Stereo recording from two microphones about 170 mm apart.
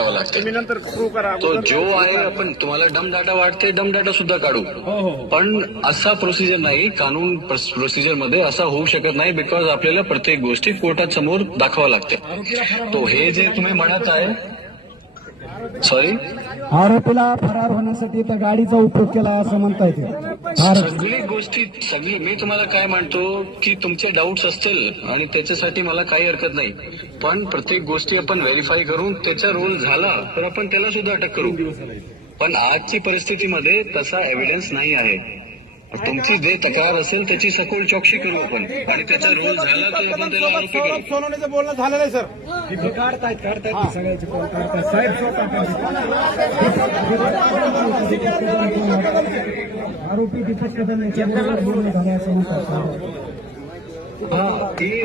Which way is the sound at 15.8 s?
25° right (ahead or behind).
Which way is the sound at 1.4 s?
25° right (ahead or behind).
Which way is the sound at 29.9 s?
50° right (ahead or behind).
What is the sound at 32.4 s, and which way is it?
A man's voice, 55° right (ahead or behind).